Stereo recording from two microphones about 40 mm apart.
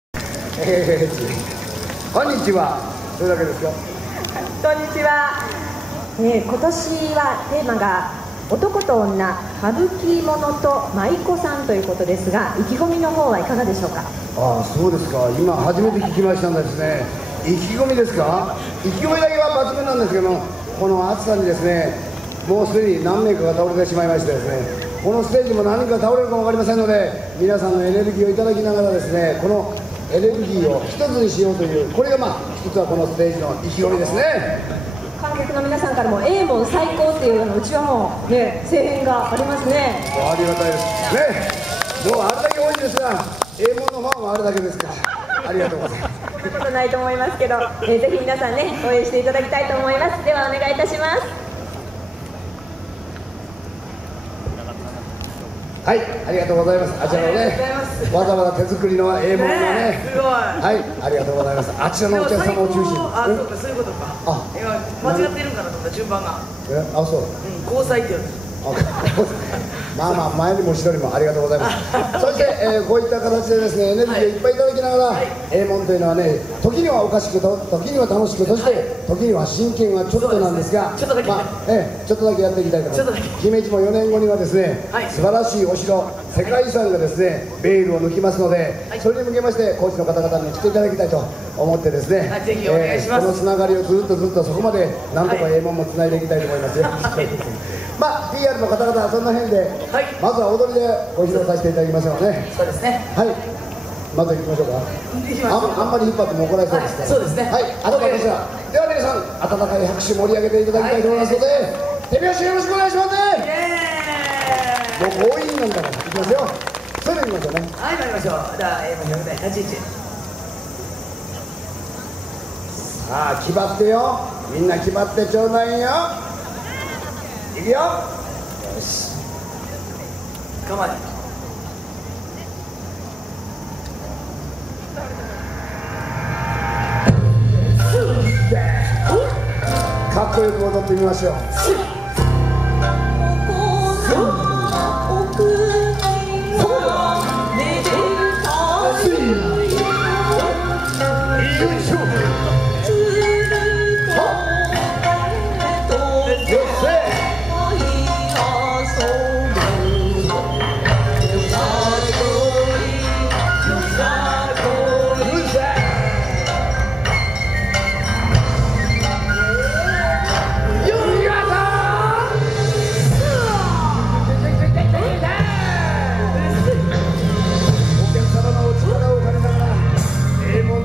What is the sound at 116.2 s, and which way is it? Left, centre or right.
Speech, right.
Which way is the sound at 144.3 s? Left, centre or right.
Right.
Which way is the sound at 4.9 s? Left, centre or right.
Right.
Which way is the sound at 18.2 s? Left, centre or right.
Centre.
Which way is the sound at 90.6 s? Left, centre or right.
Centre.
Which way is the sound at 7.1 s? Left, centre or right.
Right.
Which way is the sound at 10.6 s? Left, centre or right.
Right.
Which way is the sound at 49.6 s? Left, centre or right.
Right.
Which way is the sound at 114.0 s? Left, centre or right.
Right.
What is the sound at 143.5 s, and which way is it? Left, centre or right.
Music, right.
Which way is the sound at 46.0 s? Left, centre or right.
Right.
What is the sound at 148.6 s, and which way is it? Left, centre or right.
Music, right.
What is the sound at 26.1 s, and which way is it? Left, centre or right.
A man's voice, centre.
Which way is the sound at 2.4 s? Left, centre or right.
Right.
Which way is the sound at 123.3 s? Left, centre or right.
Right.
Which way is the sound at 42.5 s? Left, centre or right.
Centre.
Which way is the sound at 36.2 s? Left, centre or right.
Centre.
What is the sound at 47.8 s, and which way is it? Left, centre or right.
A man's voice, centre.